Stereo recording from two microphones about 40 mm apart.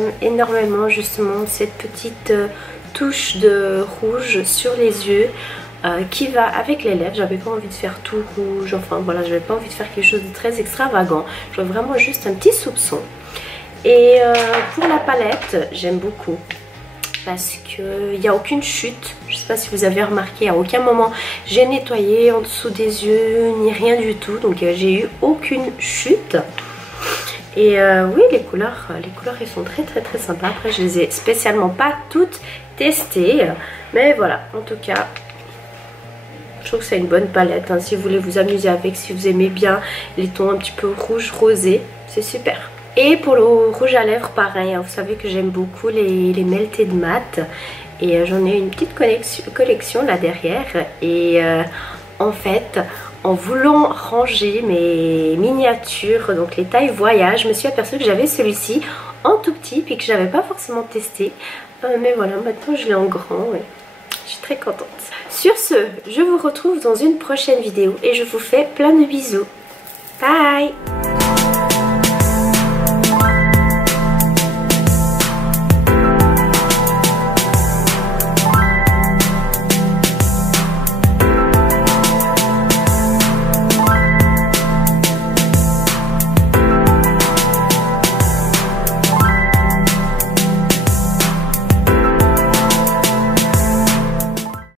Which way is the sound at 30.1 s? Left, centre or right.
Centre.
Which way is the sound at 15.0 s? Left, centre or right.
Centre.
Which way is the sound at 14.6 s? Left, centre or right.
Right.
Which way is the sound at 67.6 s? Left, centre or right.
Centre.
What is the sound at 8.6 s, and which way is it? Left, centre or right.
Speech, centre.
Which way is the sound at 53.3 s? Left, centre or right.
Centre.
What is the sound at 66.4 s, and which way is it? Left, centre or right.
A woman's voice, left.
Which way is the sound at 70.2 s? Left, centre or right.
Centre.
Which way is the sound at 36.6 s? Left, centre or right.
Centre.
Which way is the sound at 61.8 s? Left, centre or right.
Centre.